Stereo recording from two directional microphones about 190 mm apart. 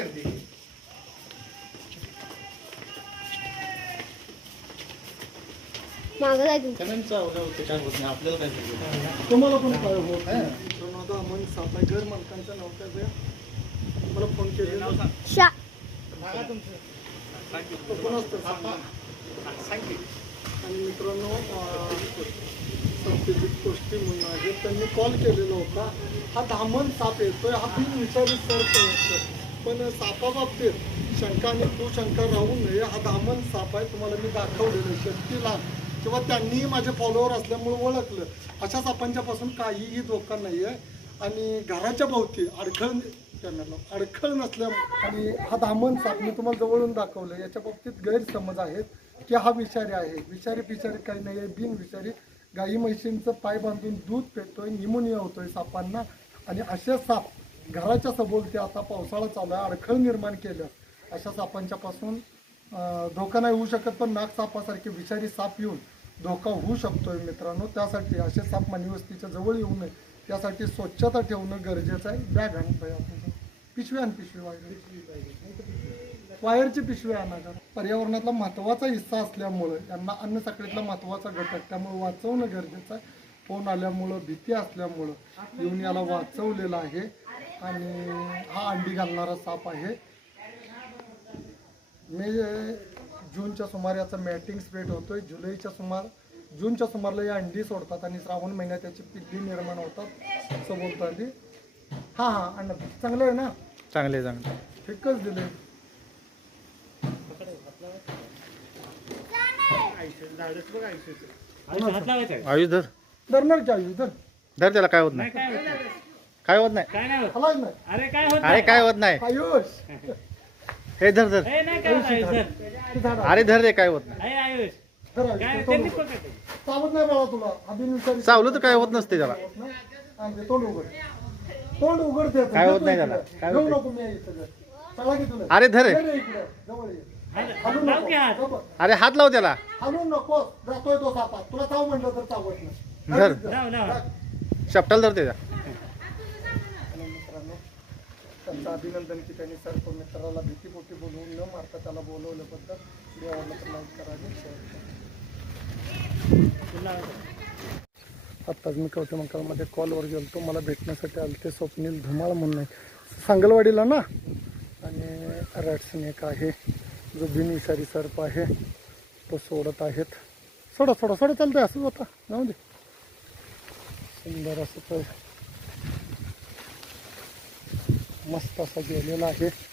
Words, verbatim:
मागं जायचं त्यांचा होतं होत नाही आपल्याला काय तुम्हाला पण काय होत आहे माझा मन सापायगर मालकांचं नाव काय बघा मला फोन केले नाव सांग शा सांगा तुमचं सांगितलं कोण असतं सांगितलं आणि मित्रांनो सांस्कृतिक गोष्टी म्हणून आहे त्यांनी कॉल केलेला होता हा धामण साप येतोय हा बिन विचारी सर्प येतो पण सापाबाबतीत शंका आणि कुशंका राहू नये हा धामण साप आहे तुम्हाला मी दाखवलेलं शेतीला किंवा त्यांनीही माझे फॉलोअर असल्यामुळे ओळखलं अशा सापांच्यापासून काहीही धोका नाही आहे आणि घराच्या भोवती अडखळ त्यांना अडखळ नसल्या आणि हा धामण साप मी तुम्हाला जवळून दाखवलं याच्या बाबतीत गैरसमज आहेत की हा विषारी आहे विषारी पिषारी काही नाही आहे बिन विषारी गाई म्हशींचं पाय बांधून दूध पेटतोय निमोनिया होतोय सापांना आणि असे साप घराच्या सभोवती आता पावसाळा चालू आहे अडखळ निर्माण केलं अशा सापांच्यापासून धोका नाही होऊ शकत पण नाग सापासारखे विषारी साप येऊन धोका होऊ शकतोय मित्रांनो त्यासाठी असे साप मानवस्तीच्या जवळ येऊ नये त्यासाठी स्वच्छता ठेवणं गरजेचं आहे बॅग आण पाहिजे पिशवी आण पिशवी वायर वायरची पिशवी आणा का पर्यावरणातला महत्त्वाचा हिस्सा असल्यामुळं यांना अन्न साखळीतला महत्त्वाचा घटक त्यामुळे वाचवणं गरजेचं आहे फोन आल्यामुळं भीती असल्यामुळं येऊन याला वाचवलेलं आहे आणि हा अंडी घालणारा साप आहे मे जूनच्या सुमार याचा मॅटिंग स्प्रेड होतोय जुलैच्या सुमार जूनच्या सुमारला या अंडी सोडतात आणि श्रावण महिन्यात त्याची पिल्ली निर्माण होतात असं बोलतात हां हां अण्णा चांगलं आहे ना चांगले चांगले ठीकच दिले आयुष धर धरणार की आयुष धर धर त्याला काय होत नाही काय होत नाही अरे काय होत अरे काय होत नाही आयुष हे धर धर अरे धर रे काय होत नाही आयुष सावध नाही बाबा तुला सावलं तर काय होत नसते त्याला तोंड उघड तोंड उघड काय होत नाही त्याला काय अरे धर अरे हात लाव त्याला हलून नको जातोय तो सापात तुला चाव म्हटलं तर चावत नाही धर शपटाल धर त्याच्या त्यांचं अभिनंदन की त्यांनी सर्प मित्राला भीतीपोटी बोलवून न मारता त्याला बोलवल्याबद्दल व्हिडिओ तर लाईक करावे आत्ताच मी कवठेमंकाळमध्ये कॉलवर गेलो मला भेटण्यासाठी आले ते स्वप्नील धुमाळ म्हणून आहे सांगलवाडीला ना आणि रॅटस्नेक आहे जो बिनविषारी सर्प आहे तो सोडत आहेत सोडा सोडा सोडा चालतंय असंच होता जाऊ दे सुंदर असं तर मस्त असा गेलेला आहे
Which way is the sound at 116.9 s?
45° right (ahead or behind).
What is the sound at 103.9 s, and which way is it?
Speech, centre (ahead or behind).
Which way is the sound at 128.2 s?
5° right (ahead or behind).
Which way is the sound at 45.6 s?
10° left (ahead or behind).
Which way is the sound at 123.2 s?
Centre (ahead or behind).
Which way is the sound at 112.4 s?
Centre (ahead or behind).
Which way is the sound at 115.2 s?
50° right (ahead or behind).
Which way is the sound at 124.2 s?
40° right (ahead or behind).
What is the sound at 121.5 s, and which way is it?
Speech, 40° right (ahead or behind).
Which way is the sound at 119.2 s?
15° left (ahead or behind).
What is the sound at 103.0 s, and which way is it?
Speech, 10° left (ahead or behind).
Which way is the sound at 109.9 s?
50° right (ahead or behind).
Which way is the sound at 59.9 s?
Centre (ahead or behind).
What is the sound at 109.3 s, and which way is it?
Children playing, 25° right (ahead or behind).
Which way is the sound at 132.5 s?
15° right (ahead or behind).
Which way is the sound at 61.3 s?
5° left (ahead or behind).